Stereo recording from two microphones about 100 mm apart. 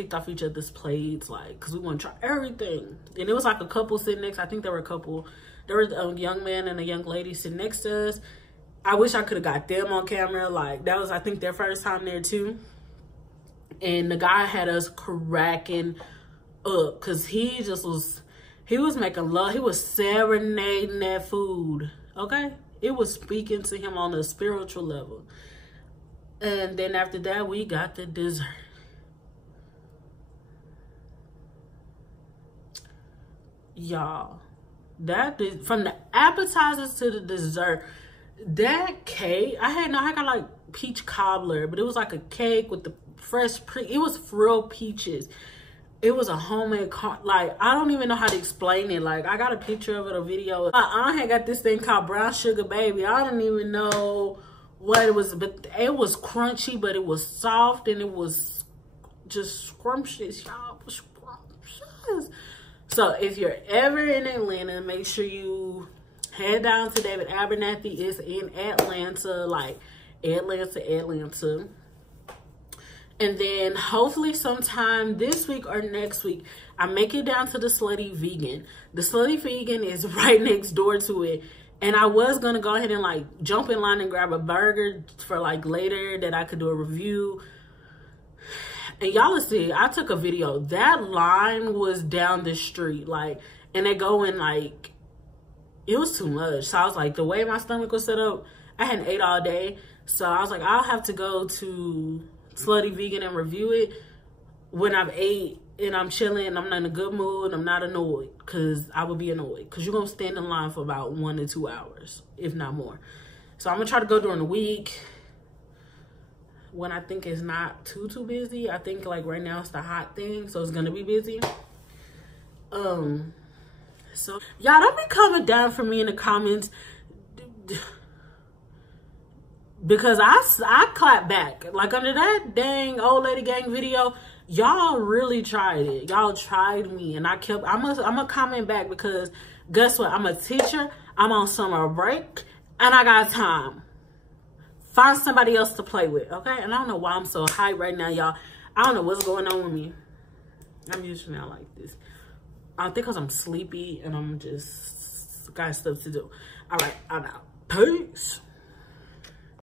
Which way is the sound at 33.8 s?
10° left (ahead or behind).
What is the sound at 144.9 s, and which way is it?
Speech, 15° left (ahead or behind).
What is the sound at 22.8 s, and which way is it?
Speech, centre (ahead or behind).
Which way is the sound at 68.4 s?
10° left (ahead or behind).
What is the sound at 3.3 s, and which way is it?
A woman's voice, 5° left (ahead or behind).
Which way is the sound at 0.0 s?
10° left (ahead or behind).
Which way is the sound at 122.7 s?
5° left (ahead or behind).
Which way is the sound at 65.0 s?
25° left (ahead or behind).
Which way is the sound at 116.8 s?
10° left (ahead or behind).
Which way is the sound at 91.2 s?
15° left (ahead or behind).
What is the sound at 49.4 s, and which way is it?
A woman's voice, 10° left (ahead or behind).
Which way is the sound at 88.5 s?
15° left (ahead or behind).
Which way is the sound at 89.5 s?
15° left (ahead or behind).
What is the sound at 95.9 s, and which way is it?
A man's voice, 15° left (ahead or behind).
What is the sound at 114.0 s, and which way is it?
Speech, 5° left (ahead or behind).